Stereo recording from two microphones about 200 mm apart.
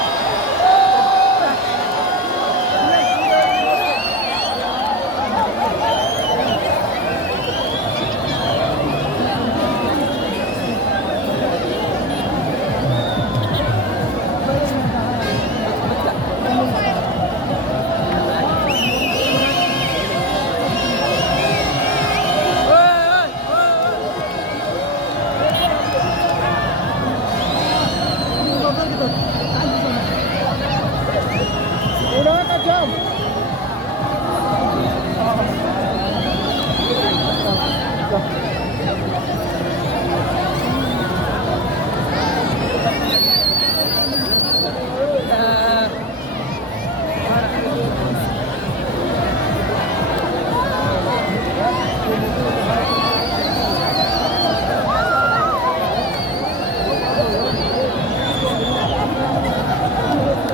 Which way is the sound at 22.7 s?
75° left (ahead or behind).